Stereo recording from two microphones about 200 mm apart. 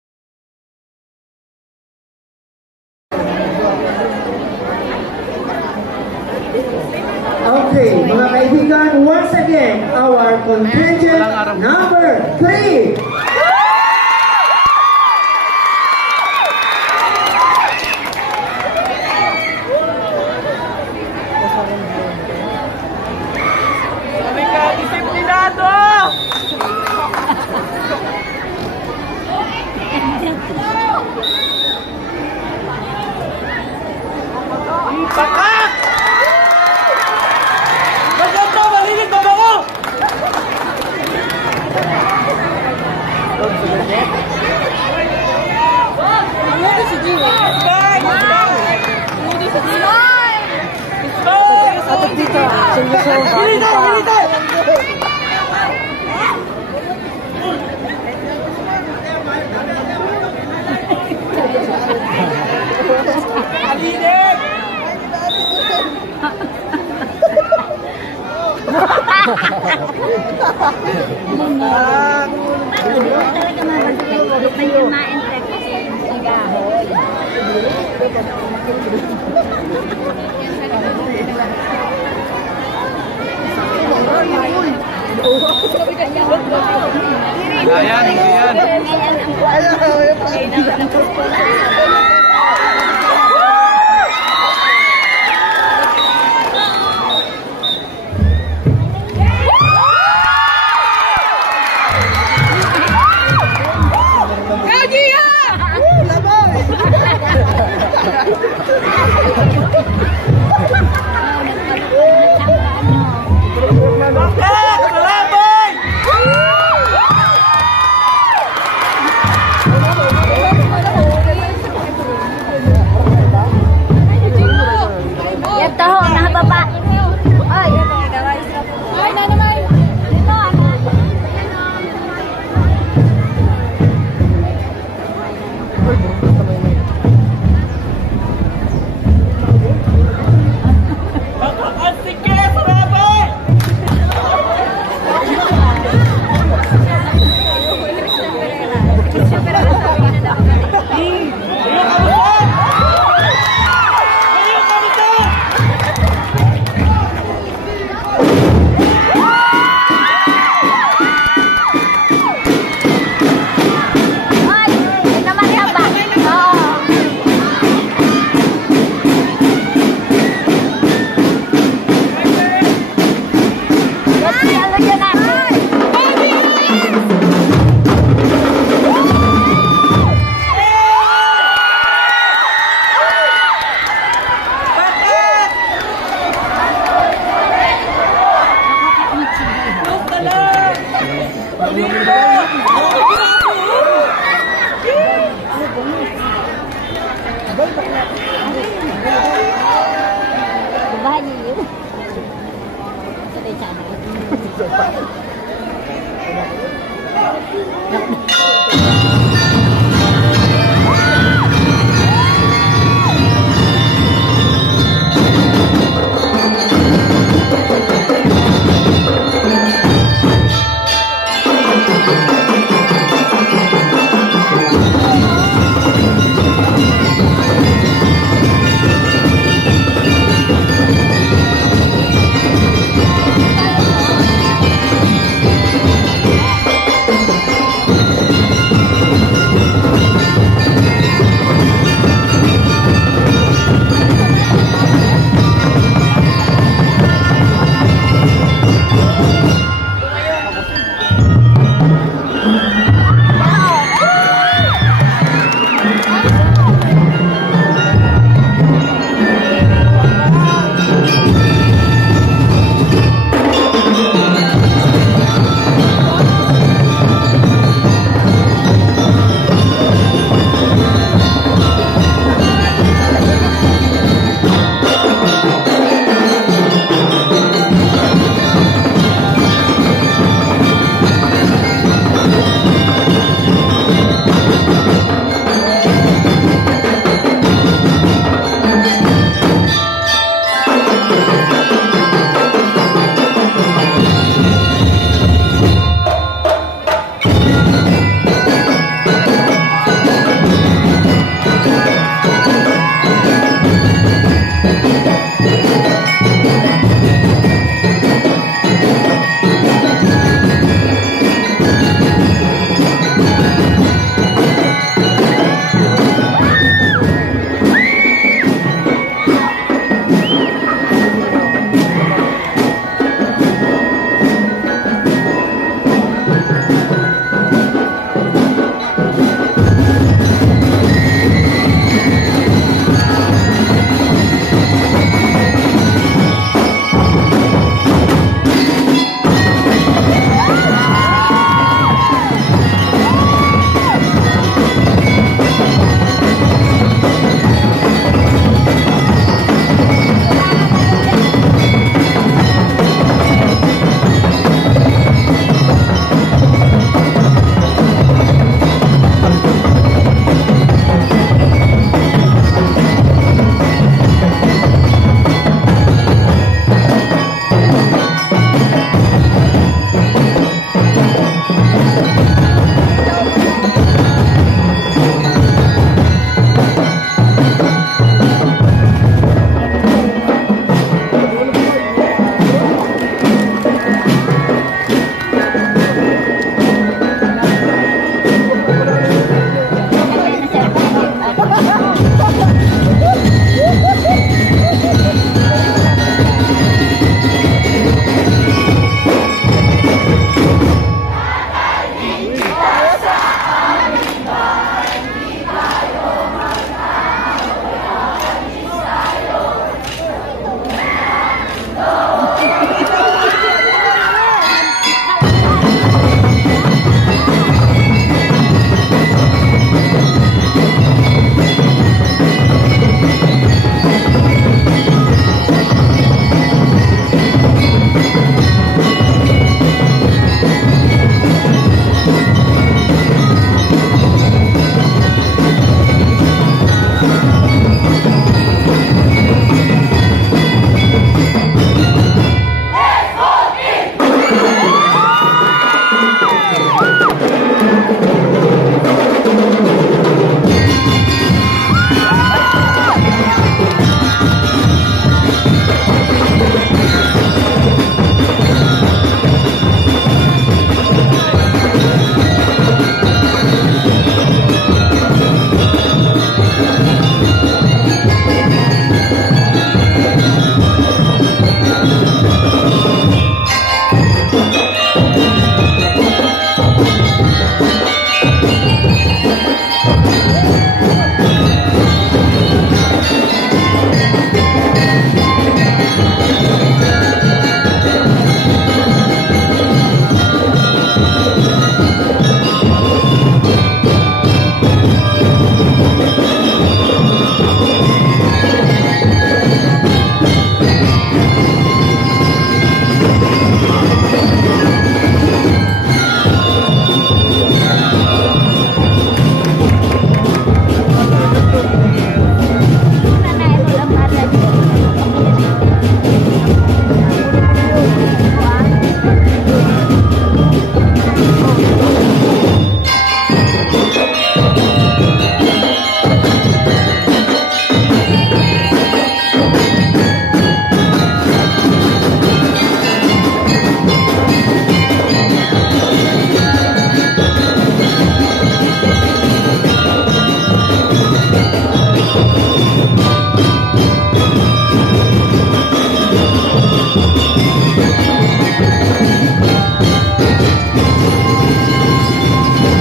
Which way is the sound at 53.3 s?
20° right (ahead or behind).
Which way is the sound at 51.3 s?
25° right (ahead or behind).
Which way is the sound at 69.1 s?
5° right (ahead or behind).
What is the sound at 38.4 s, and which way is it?
Run, 25° right (ahead or behind).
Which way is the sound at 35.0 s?
5° right (ahead or behind).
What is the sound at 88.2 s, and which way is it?
Speech, 60° right (ahead or behind).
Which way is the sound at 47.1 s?
25° right (ahead or behind).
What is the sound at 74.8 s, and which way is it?
Speech, 45° right (ahead or behind).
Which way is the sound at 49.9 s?
15° left (ahead or behind).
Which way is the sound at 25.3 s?
5° right (ahead or behind).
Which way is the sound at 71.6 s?
20° right (ahead or behind).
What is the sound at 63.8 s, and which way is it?
Chatter, 25° right (ahead or behind).